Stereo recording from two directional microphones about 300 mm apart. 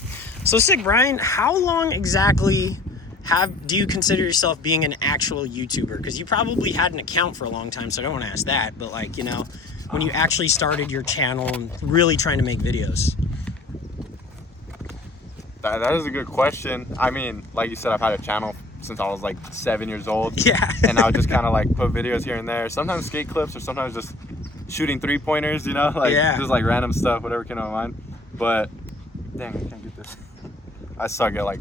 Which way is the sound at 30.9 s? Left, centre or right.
Centre.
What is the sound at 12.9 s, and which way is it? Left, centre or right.
Speech, left.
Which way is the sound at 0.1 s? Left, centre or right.
Centre.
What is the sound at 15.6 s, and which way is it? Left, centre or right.
Speech, centre.